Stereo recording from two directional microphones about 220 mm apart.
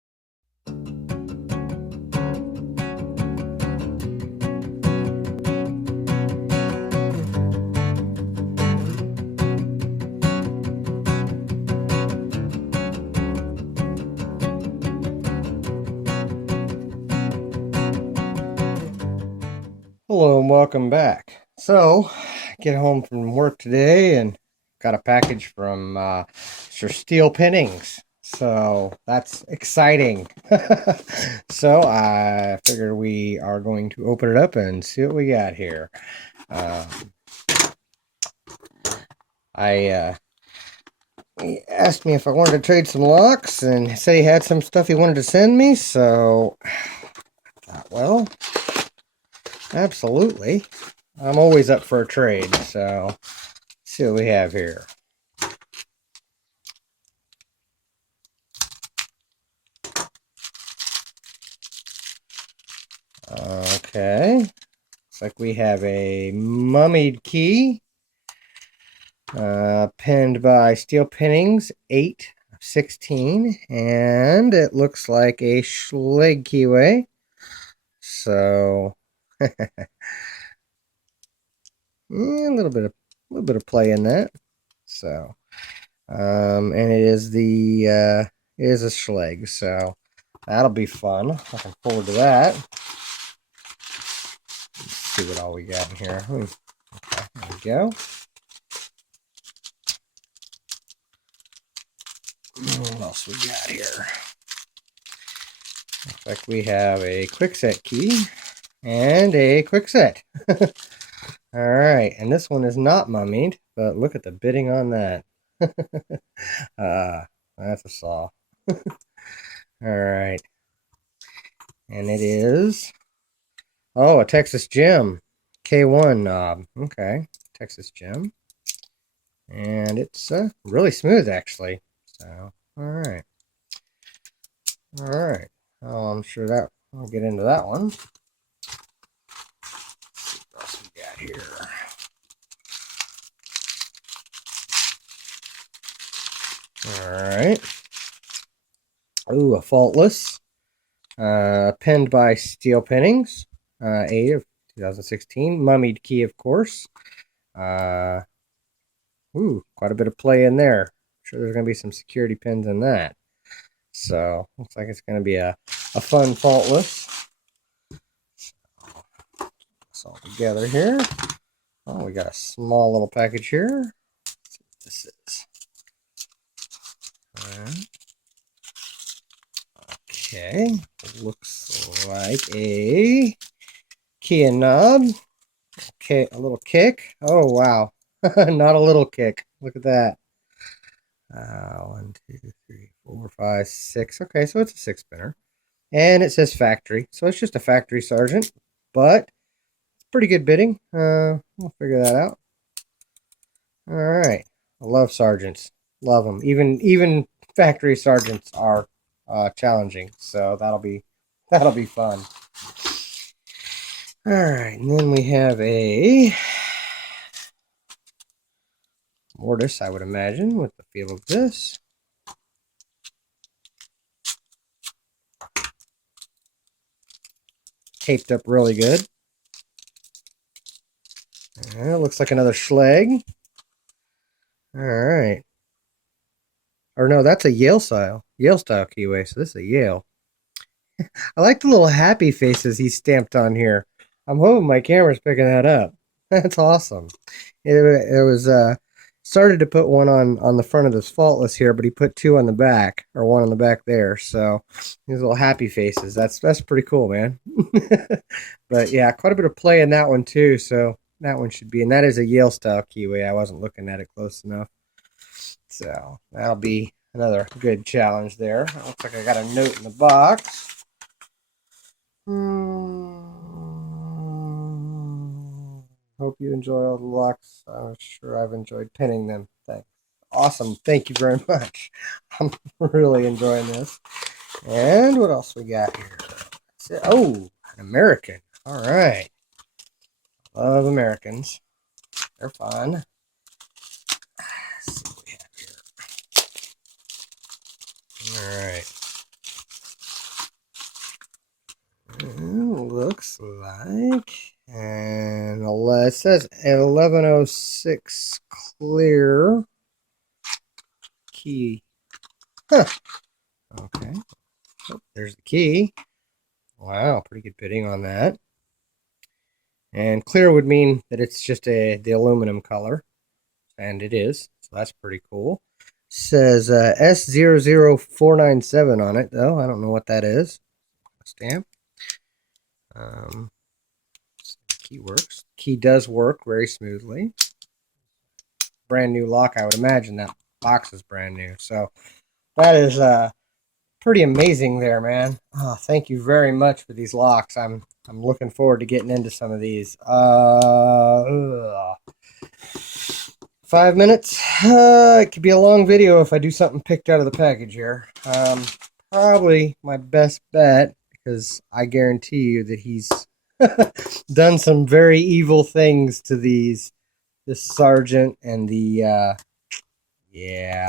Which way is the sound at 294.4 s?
45° right (ahead or behind).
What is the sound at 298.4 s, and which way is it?
Speech, 45° right (ahead or behind).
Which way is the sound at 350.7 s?
45° right (ahead or behind).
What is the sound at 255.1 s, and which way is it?
Speech, 40° right (ahead or behind).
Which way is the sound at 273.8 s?
40° right (ahead or behind).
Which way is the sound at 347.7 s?
40° right (ahead or behind).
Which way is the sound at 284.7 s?
45° right (ahead or behind).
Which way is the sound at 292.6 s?
45° right (ahead or behind).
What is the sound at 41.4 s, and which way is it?
Speech, 45° right (ahead or behind).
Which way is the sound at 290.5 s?
45° right (ahead or behind).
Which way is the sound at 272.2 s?
45° right (ahead or behind).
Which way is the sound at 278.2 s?
45° right (ahead or behind).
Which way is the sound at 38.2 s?
45° right (ahead or behind).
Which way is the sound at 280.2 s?
45° right (ahead or behind).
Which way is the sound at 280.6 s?
40° right (ahead or behind).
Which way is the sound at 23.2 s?
40° right (ahead or behind).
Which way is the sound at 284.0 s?
Centre (ahead or behind).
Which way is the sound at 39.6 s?
45° right (ahead or behind).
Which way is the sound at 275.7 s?
45° right (ahead or behind).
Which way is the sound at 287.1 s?
45° right (ahead or behind).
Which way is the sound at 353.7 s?
40° right (ahead or behind).